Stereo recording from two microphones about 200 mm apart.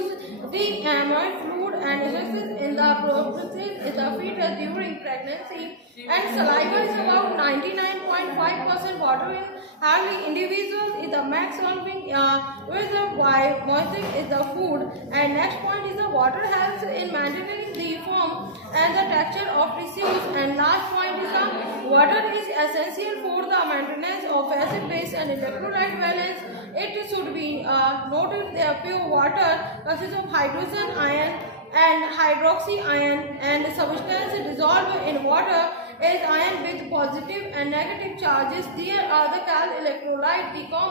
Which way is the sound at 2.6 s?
60° right (ahead or behind).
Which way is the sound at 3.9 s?
60° right (ahead or behind).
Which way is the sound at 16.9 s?
60° right (ahead or behind).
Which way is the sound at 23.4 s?
60° right (ahead or behind).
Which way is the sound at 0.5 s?
60° right (ahead or behind).